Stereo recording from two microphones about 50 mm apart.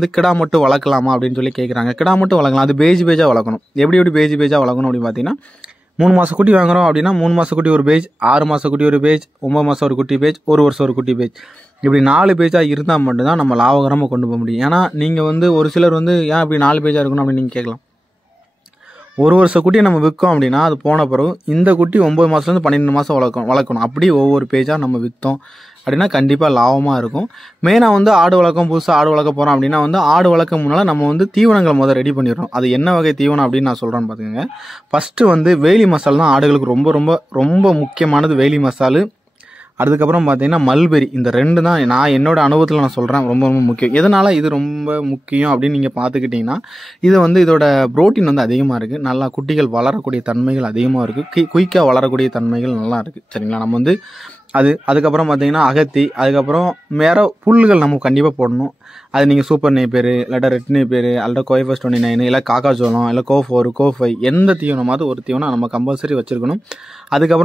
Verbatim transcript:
இது கிடா மட்டும் வளர்க்கலாமா அப்படின்னு சொல்லி கேட்குறாங்க. கிடா மட்டும் வளர்க்கலாம், அது பேஜ் பேஜாக வளர்க்கணும். எப்படி எப்படி பேஜ் பேஜாக வளர்க்கணும் அப்படின்னு பார்த்தீங்கன்னா, மூணு மாதம் குட்டி வாங்குறோம் அப்படின்னா மூணு மாதம் குட்டி ஒரு பேஜ், ஆறு மாதம் குட்டி ஒரு பேஜ், ஒம்பது மாதம் ஒரு குட்டி பேஜ், ஒரு வருஷம் ஒரு குட்டி பேஜ், இப்படி நாலு பேஜாக இருந்தால் மட்டும்தான் நம்ம லாபகரமாக கொண்டு போக முடியும். ஏன்னா நீங்கள் வந்து ஒரு சிலர் வந்து ஏன் இப்படி நாலு பேஜாக இருக்கணும் அப்படின்னு நீங்கள் கேட்கலாம். ஒரு வருஷம் குட்டியை நம்ம விற்கோம் அப்படின்னா அது போன பிறகு இந்த குட்டி ஒம்பது மாதத்துலேருந்து பன்னெண்டு மாதம் வளர்க்கணும் வளர்க்கணும் அப்படி ஒவ்வொரு பேஜாக நம்ம விற்றோம் அப்படின்னா கண்டிப்பாக லாபமாக இருக்கும். மெயினாக வந்து ஆடு வளர்க்கம் புதுசாக ஆடு வளர்க்க போகிறோம் அப்படின்னா வந்து ஆடு வளர்க்க முன்னால் நம்ம வந்து தீவனங்கள் முதல் ரெடி பண்ணிடுறோம். அது என்ன வகை தீவனம் அப்படின்னு நான் சொல்கிறேன்னு பார்த்துக்கோங்க. ஃபஸ்ட்டு வந்து வேலி மசால் தான் ஆடுகளுக்கு ரொம்ப ரொம்ப ரொம்ப முக்கியமானது. வேலி மசால், அதுக்கப்புறம் பார்த்தீங்கன்னா மல்பெரி. இந்த ரெண்டு தான் நான் என்னோட அனுபவத்தில் நான் சொல்கிறேன் ரொம்ப ரொம்ப முக்கியம். எதனால் இது ரொம்ப முக்கியம் அப்படின்னு நீங்கள் பார்த்துக்கிட்டிங்கன்னா, இது வந்து இதோட ப்ரோட்டீன் வந்து அதிகமாக இருக்குது, நல்லா குட்டிகள் வளரக்கூடிய தன்மைகள் அதிகமாக இருக்குது, குயிக்காக வளரக்கூடிய தன்மைகள் நல்லா இருக்குது. சரிங்களா? நம்ம வந்து அது அதுக்கப்புறம் பார்த்தீங்கன்னா அகத்தி, அதுக்கப்புறம் வேறு புல்லுகள் நம்ம கண்டிப்பாக போடணும். அது நீங்கள் சூப்பர் நேப்பியர் இல்லாட்டா ரெட் நேப்பியர் அல்லட்டா கோயஃபஸ் டுவெண்ட்டி நைனு இல்லை காக்காச்சோளம் இல்லை கோ ஃபோர் கோ ஃபைவ் எந்த தீவனமாவது ஒரு தீவனம் நம்ம கம்பல்சரி வச்சுருக்கணும். அதுக்கப்புறம்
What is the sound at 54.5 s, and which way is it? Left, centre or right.
Speech, right.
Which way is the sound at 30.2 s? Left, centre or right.
Centre.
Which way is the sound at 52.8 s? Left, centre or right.
Centre.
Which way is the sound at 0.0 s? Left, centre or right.
Centre.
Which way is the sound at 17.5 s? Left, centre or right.
Centre.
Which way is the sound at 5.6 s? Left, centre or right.
Centre.